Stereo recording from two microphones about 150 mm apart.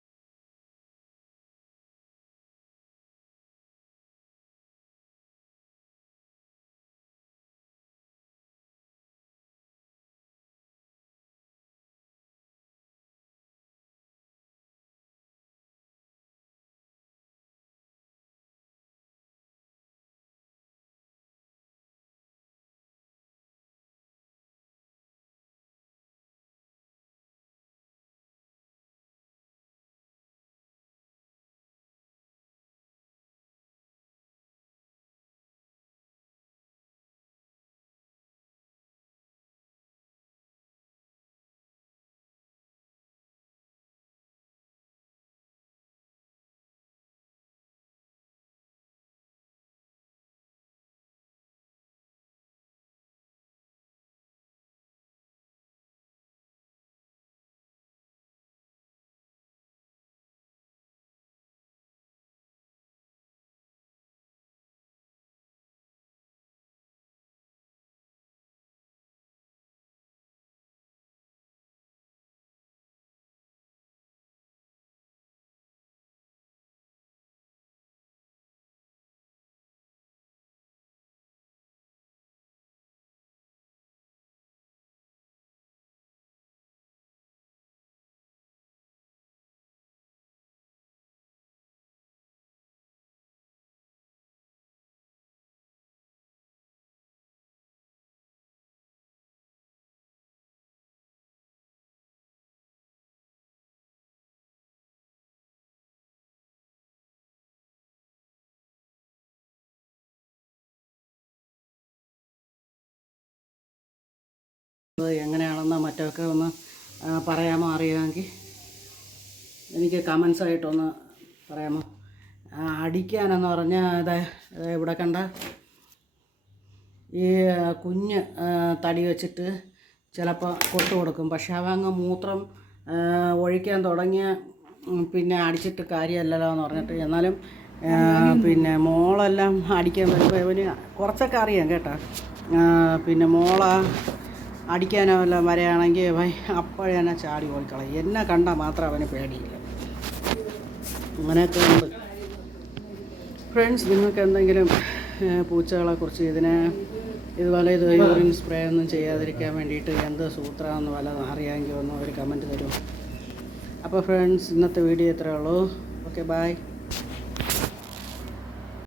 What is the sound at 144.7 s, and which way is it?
Speech, 15° left (ahead or behind).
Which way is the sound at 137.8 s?
15° left (ahead or behind).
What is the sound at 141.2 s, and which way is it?
Speech, 10° left (ahead or behind).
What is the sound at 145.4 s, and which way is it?
Speech, 5° left (ahead or behind).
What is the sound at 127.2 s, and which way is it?
Speech, 15° right (ahead or behind).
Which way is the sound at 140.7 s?
10° right (ahead or behind).